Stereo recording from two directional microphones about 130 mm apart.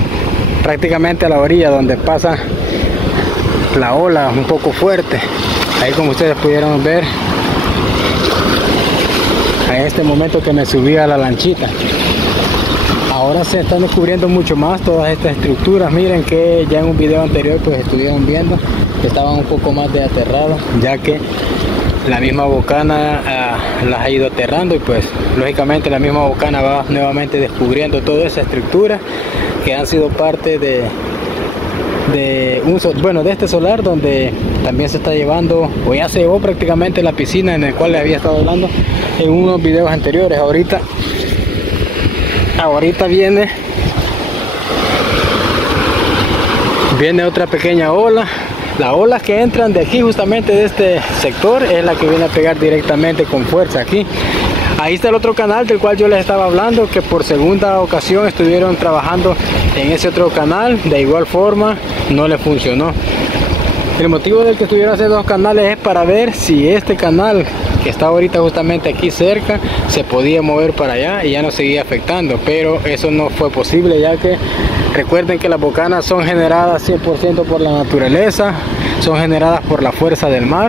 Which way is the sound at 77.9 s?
10° right (ahead or behind).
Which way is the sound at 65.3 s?
20° right (ahead or behind).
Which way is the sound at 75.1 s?
5° left (ahead or behind).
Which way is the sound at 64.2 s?
40° right (ahead or behind).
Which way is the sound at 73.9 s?
35° right (ahead or behind).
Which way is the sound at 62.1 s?
5° left (ahead or behind).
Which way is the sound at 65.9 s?
5° right (ahead or behind).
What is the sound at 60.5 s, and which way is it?
Speech, centre (ahead or behind).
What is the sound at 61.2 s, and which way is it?
Speech, 15° left (ahead or behind).